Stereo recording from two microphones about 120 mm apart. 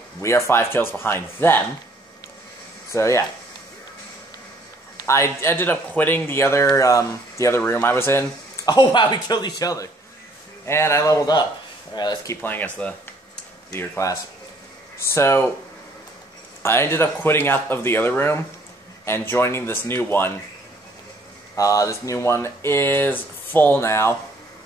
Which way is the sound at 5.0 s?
25° left (ahead or behind).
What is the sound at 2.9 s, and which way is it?
Speech, 25° left (ahead or behind).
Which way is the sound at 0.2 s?
25° left (ahead or behind).